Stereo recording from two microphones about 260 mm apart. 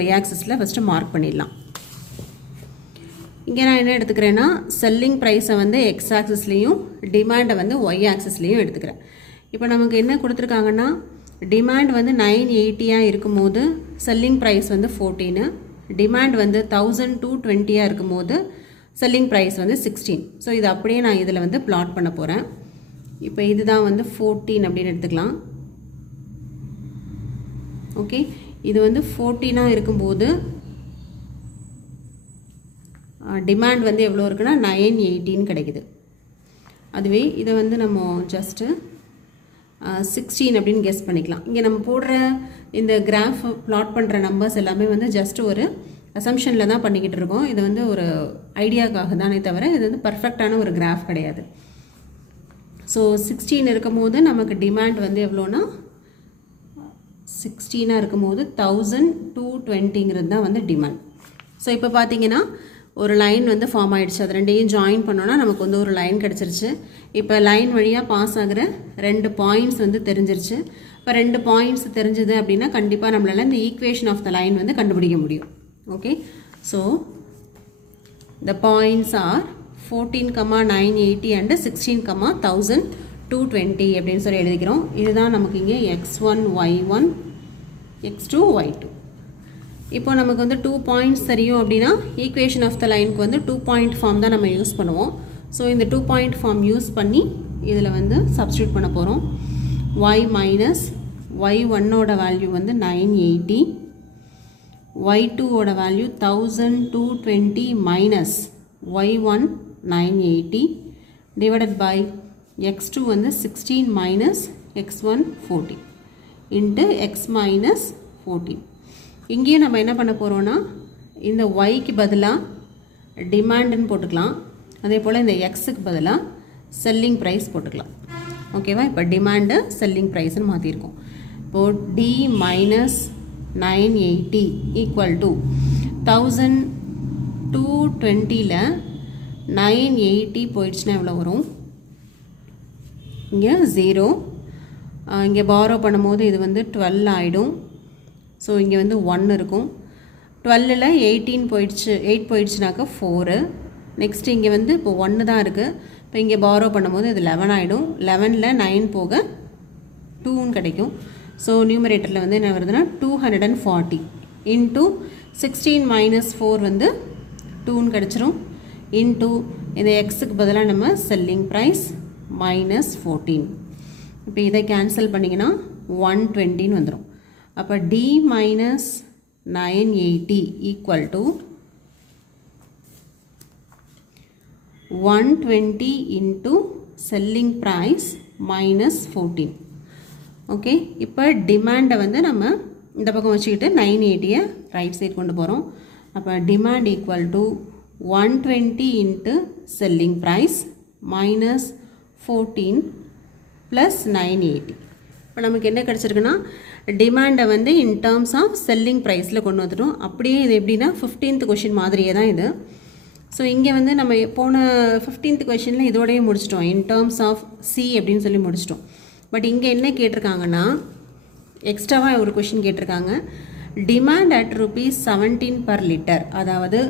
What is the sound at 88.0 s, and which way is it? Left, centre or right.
A woman's voice, left.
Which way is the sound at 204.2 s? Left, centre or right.
Left.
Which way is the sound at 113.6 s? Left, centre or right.
Left.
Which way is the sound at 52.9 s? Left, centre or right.
Left.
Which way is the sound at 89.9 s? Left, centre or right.
Left.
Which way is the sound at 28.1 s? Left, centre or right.
Left.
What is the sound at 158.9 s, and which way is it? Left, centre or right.
A woman's voice, left.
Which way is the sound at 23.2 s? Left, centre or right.
Left.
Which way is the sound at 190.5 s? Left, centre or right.
Left.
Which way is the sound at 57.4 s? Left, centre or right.
Left.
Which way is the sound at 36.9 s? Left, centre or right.
Left.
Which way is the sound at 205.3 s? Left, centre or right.
Left.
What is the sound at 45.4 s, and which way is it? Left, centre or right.
A woman's voice, left.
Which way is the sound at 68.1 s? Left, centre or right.
Left.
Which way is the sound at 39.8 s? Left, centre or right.
Left.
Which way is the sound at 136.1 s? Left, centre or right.
Left.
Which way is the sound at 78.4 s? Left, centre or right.
Left.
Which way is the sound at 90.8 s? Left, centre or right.
Left.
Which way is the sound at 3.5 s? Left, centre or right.
Left.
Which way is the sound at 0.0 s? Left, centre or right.
Left.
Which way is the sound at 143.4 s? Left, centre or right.
Left.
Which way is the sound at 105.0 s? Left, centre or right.
Left.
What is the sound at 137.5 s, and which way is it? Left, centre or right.
A woman's voice, left.